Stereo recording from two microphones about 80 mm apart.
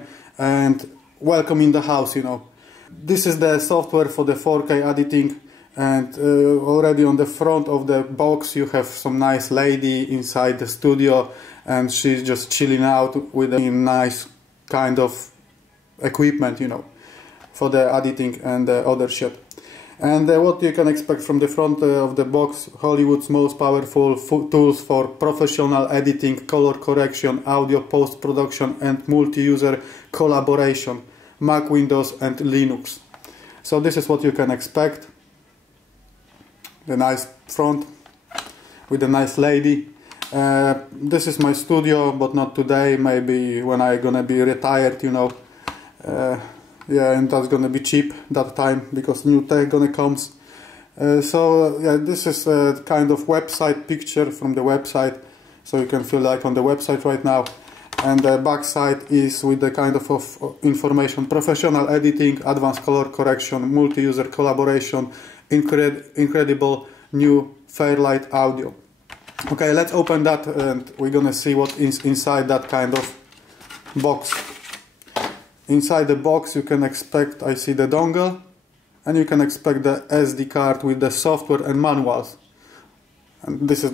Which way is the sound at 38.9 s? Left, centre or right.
Left.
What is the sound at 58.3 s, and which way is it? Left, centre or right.
Speech, left.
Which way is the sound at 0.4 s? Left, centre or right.
Left.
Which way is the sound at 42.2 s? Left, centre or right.
Left.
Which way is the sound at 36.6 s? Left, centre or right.
Left.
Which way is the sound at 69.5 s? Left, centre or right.
Left.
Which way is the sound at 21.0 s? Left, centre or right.
Left.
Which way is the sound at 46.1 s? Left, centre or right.
Left.